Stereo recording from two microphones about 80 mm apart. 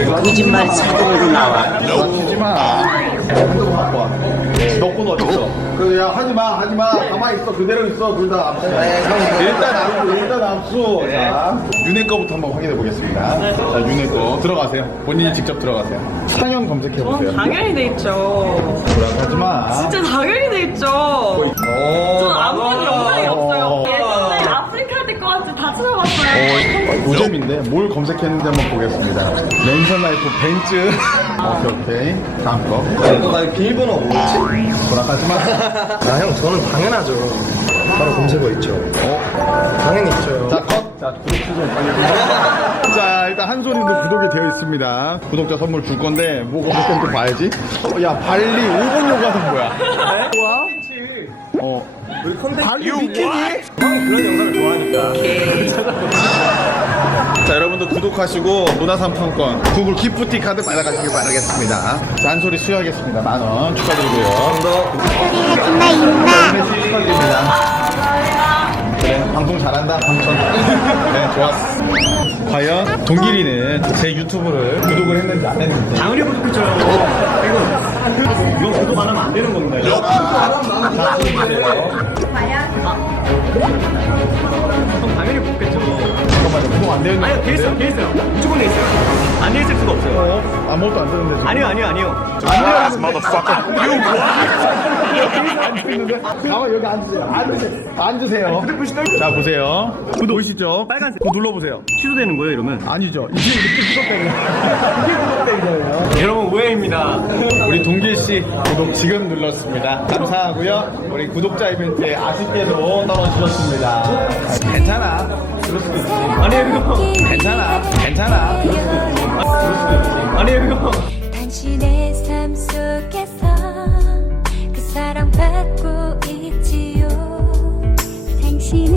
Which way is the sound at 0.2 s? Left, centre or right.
Centre.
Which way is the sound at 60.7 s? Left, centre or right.
Centre.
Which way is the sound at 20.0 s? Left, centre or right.
Centre.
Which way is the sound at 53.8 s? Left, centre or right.
Right.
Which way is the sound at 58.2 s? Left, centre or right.
Centre.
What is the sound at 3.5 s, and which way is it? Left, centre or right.
A man's voice, left.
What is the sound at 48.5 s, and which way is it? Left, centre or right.
Speech, centre.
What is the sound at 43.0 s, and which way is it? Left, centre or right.
Music, centre.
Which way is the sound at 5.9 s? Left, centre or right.
Left.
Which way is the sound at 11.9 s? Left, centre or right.
Centre.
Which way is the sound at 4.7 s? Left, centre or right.
Left.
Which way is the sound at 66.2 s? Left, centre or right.
Centre.